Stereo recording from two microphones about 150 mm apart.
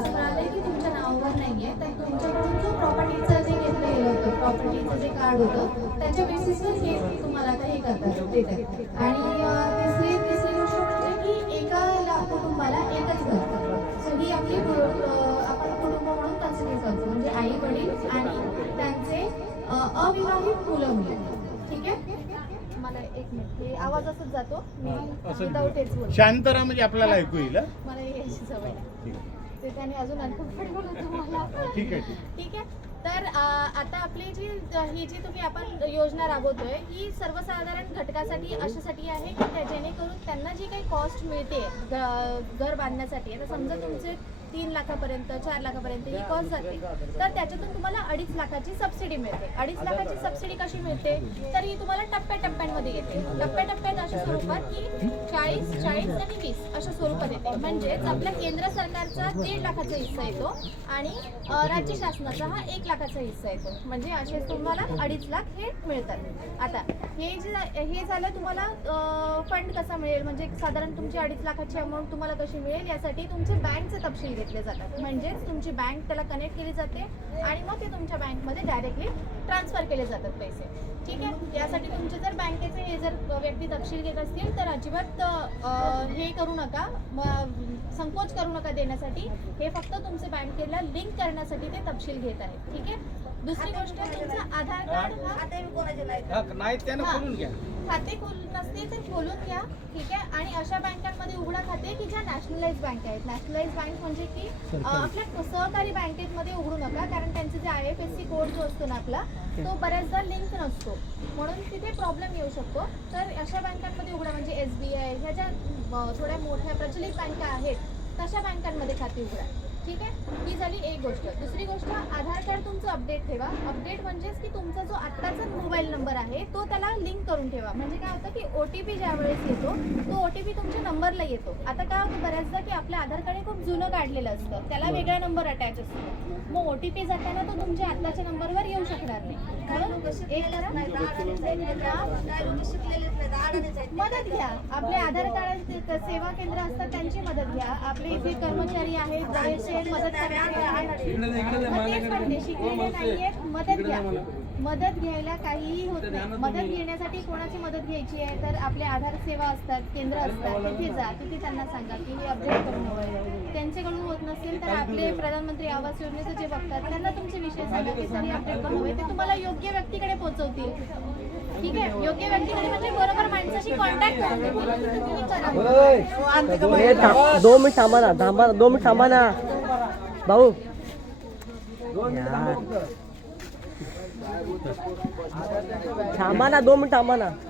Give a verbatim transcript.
की तुमच्या नावावर नाहीये, तर तुमच्याकडून जो प्रॉपर्टीचं जे घेतलं गेलं होतं, प्रॉपर्टीचं जे कार्ड होतं त्याच्या बेसिसवर हे तुम्हाला आता हे करतात देतात. आणि तिसरी तिसरी गोष्ट म्हणजे की एका कुटुंबाला एकच घर, सो ही आपली आपण कुटुंब म्हणून कन्सिडर करतो, म्हणजे आई वडील आणि त्यांचे अविवाहित मुलं मुली. ठीक आहे, मला एक मिनिट आवाज असंच जातो, मी विदाऊट हेच बोलतो. शांत राहा म्हणजे आपल्याला ऐकू येईल. मला ही अशी सवय आहे, ते त्याने अजून अनकम्फर्टेबल होतं मला. ठीक आहे ठीक आहे. तर आता आपली जी ही जी तुम्ही आपण योजना राबवतोय ही सर्वसाधारण घटकासाठी अशासाठी आहे की जेणेकरून त्यांना जी काही कॉस्ट मिळते घर बांधण्यासाठी, आता समजा तुमचे तीन लाखापर्यंत चार लाखापर्यंत ही कॉस्ट जाते, तर त्याच्यातून तुम्हाला अडीच लाखाची सबसिडी मिळते. अडीच लाखाची सबसिडी कशी मिळते, तर ही तुम्हाला टप्प्याटप्प्यांमध्ये येते. टप्प्याटप्प्यात अशा स्वरूपात की चाळीस चाळीस आणि वीस अशा स्वरूपात येते. म्हणजेच आपल्या केंद्र सरकारचा दीड लाखाचा हिस्सा येतो आणि राज्य शासनाचा हा एक लाखाचा हिस्सा येतो. म्हणजे असे तुम्हाला अडीच लाख हे मिळतात. आता हे जे हे झालं तुम्हाला फंड कसा मिळेल, म्हणजे साधारण तुमची अडीच लाखाची अमाऊंट तुम्हाला कशी मिळेल यासाठी तुमचे बँकचे तपशील घेतले जातात. म्हणजेच तुमची बँक त्याला कनेक्ट केली जाते आणि मग ते तुमच्या बँकमध्ये डायरेक्टली ट्रान्सफर केले जातात पैसे. ठीक आहे, यासाठी तुमचे जर बँकेचे हे जर व्यक्ती तपशील घेत असतील तर अजिबात हे करू नका, संकोच करू नका देण्यासाठी. हे फक्त तुमचे बँकेला लिंक करण्यासाठी ते तपशील घेत आहेत. ठीक आहे. दुसरी गोष्ट तुमचं आधार कार्ड खाते खोलून नसतील तर खोलून घ्या. ठीक आहे. आणि अशा बँकांमध्ये उघडा खाते की ज्या नॅशनलाइज बँक आहेत. नॅशनलाइज बँक म्हणजे की आपल्या सहकारी बँकेमध्ये उघडू नका, कारण त्यांचे जे I F S C code जो असतो ना आपला, तो बऱ्याचदा लिंक नसतो, म्हणून तिथे प्रॉब्लेम येऊ शकतो. तर अशा बँकांमध्ये उघडा, म्हणजे एस बी आय ह्या ज्या थोड्या मोठ्या प्रचलित बँका आहेत तशा बँकांमध्ये खाते उघडा. ठीक आहे, ही झाली एक गोष्ट. दुसरी गोष्ट, आधार कार्ड तुमचं अपडेट ठेवा. अपडेट म्हणजेच की तुमचा जो आत्ताचा मोबाईल नंबर आहे तो त्याला लिंक करून ठेवा. म्हणजे काय होतं की ओ टी पी ज्या वेळेस येतो तो ओ टी पी तुमच्या नंबरला येतो. आता काय होतं बऱ्याचदा की आपल्या आधार कार्ड खूप जुनं काढलेलं असतं, त्याला वेगळा नंबर अटॅच असतो, मग ओ टी पी जाताना तो तुमच्या आत्ताच्या नंबरवर येऊ शकणार नाही. म्हणून एक मदत घ्या, आपले आधार कार्ड सेवा केंद्र असतात त्यांची मदत घ्या. आपले इथे कर्मचारी आहेत मदत शिकलेले नाहीयेत, मदत घ्या. मदत घ्यायला काहीही होत नाही. मदत घेण्यासाठी कोणाची मदत घ्यायची आहे तर आपले आधार सेवा असतात, केंद्र असतात, तिथे जा, तिथे त्यांना सांगा की हे अपडेट करून हवं. त्यांच्याकडून होत नसेल तर आपले प्रधानमंत्री आवास योजनेचे जे बघतात त्यांना तुमचे विषय सांगा की सर हे अपडेट करून हवे, ते तुम्हाला योग्य व्यक्तीकडे पोहोचवतील. ठीक आहे, योग्य व्यक्तीकडे म्हणजे बरोबर माणसाशी कॉन्टॅक्ट करून दोन मिनिट थांबा ना थांबा दोन मिनिट थांबा ना भाऊ. थांबा ना दोन मिनिट थांबा ना.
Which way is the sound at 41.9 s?
25° left (ahead or behind).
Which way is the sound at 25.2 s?
60° left (ahead or behind).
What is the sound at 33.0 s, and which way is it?
A woman's voice, 25° left (ahead or behind).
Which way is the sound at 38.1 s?
25° left (ahead or behind).